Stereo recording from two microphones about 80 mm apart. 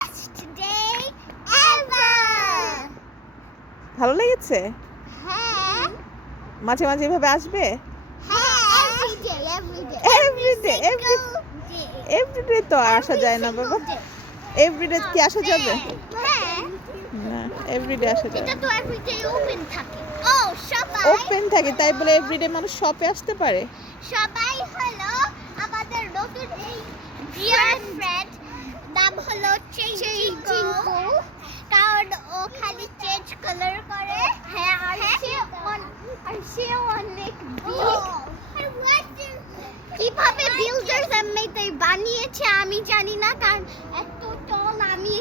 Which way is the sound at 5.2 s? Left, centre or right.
Left.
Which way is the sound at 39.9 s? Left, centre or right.
Right.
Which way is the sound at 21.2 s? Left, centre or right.
Left.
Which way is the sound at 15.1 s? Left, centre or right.
Left.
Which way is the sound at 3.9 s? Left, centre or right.
Left.